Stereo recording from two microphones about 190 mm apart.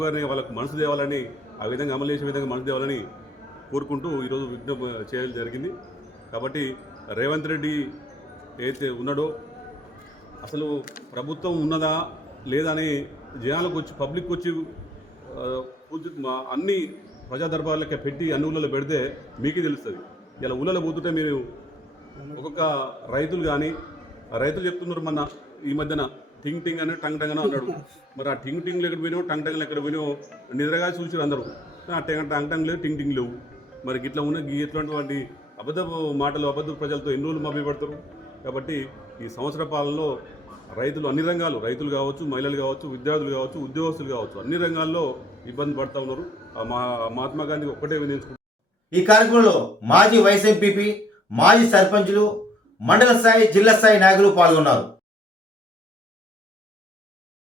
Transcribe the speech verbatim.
గారిని వాళ్ళకు మనసు తేవాలని ఆ విధంగా అమలు చేసే విధంగా మనసు తేవాలని కోరుకుంటూ ఈరోజు విజ్ఞప్తి చేయడం జరిగింది. కాబట్టి రేవంత్ రెడ్డి ఏదైతే ఉన్నాడో అసలు ప్రభుత్వం ఉన్నదా లేదా అని జనాలకు వచ్చి పబ్లిక్ వచ్చి అన్ని ప్రజా దర్బార్లకి పెట్టి అన్ని ఊళ్ళలో పెడితే మీకే తెలుస్తుంది. ఇలా ఊళ్ళలో పోతుంటే మీరు ఒక్కొక్క రైతులు కానీ రైతులు చెప్తున్నారు మొన్న ఈ మధ్యన టింగ్ టింగ్ అని టంగ్ టంగ్ అని అన్నాడు. మరి ఆ టింగ్ టింగ్లు ఎక్కడ పోయినావు టంగ్ టంగ్లు ఎక్కడ పోయినావు నిద్రగా చూసారు అందరూ. ఆ టంగ్ టంగ్ లేవు టింగ్ టింగ్ లేవు. మరి ఇట్లా ఉన్న ఇట్లాంటి అబద్ధపు మాటలు అబద్ధ ప్రజలతో ఎన్ని రోజులు మభ్యపడతారు. కాబట్టి ఈ సంవత్సర పాలనలో రైతులు అన్ని రంగాలు రైతులు కావచ్చు, మహిళలు కావచ్చు, విద్యార్థులు కావచ్చు, ఉద్యోగస్తులు కావచ్చు అన్ని రంగాల్లో ఇబ్బంది పడుతూ ఉన్నారు. మా మహాత్మా గాంధీ ఒక్కటే వినియోగించుకుంటారు. ఈ కార్యక్రమంలో మాజీ వైస్ ఎంపీపీ, మాజీ సర్పంచులు, మండల స్థాయి, జిల్లా స్థాయి నాయకులు పాల్గొన్నారు.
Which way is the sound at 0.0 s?
15° left (ahead or behind).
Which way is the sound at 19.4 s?
20° left (ahead or behind).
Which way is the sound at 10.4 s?
20° left (ahead or behind).